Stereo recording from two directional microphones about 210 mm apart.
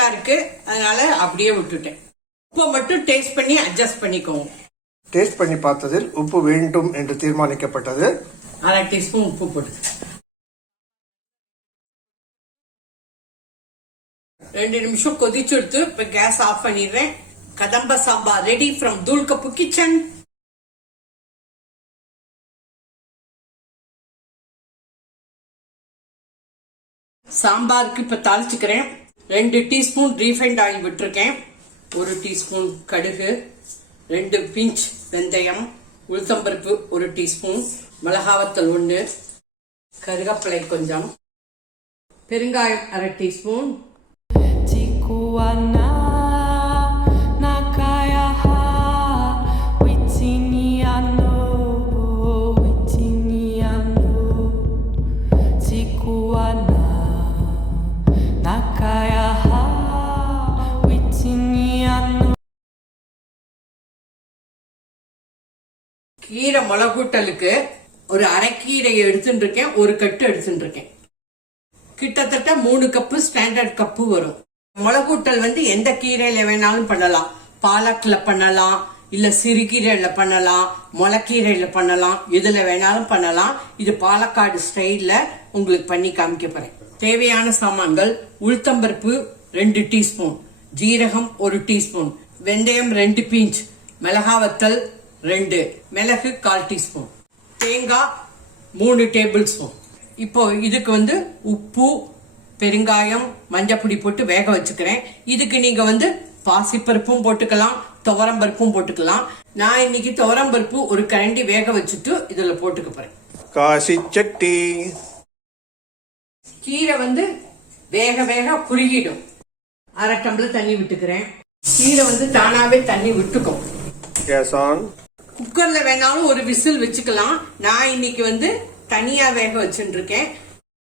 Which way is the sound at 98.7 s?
60° left (ahead or behind).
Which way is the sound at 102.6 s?
60° left (ahead or behind).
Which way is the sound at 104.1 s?
55° left (ahead or behind).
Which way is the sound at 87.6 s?
60° left (ahead or behind).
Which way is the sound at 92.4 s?
60° left (ahead or behind).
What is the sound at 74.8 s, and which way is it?
Speech, 50° left (ahead or behind).